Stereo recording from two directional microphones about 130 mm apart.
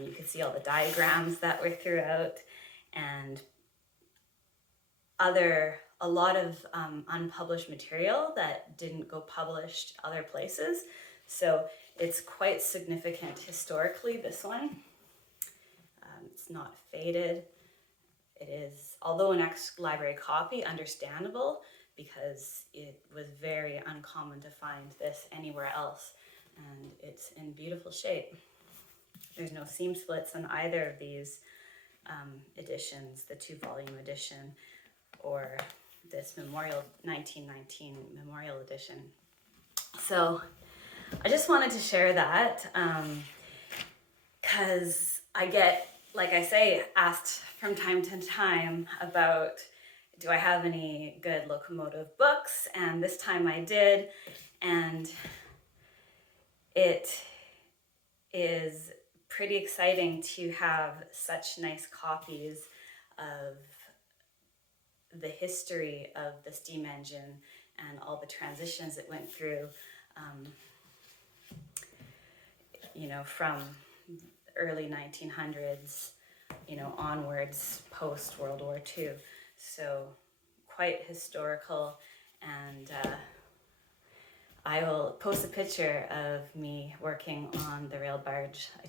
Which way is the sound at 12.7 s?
35° right (ahead or behind).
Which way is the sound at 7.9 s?
35° right (ahead or behind).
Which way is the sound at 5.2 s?
30° right (ahead or behind).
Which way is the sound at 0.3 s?
30° right (ahead or behind).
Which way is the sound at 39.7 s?
30° right (ahead or behind).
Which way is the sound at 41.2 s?
25° right (ahead or behind).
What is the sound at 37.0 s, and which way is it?
Speech, 35° right (ahead or behind).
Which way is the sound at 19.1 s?
40° right (ahead or behind).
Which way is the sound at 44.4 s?
25° right (ahead or behind).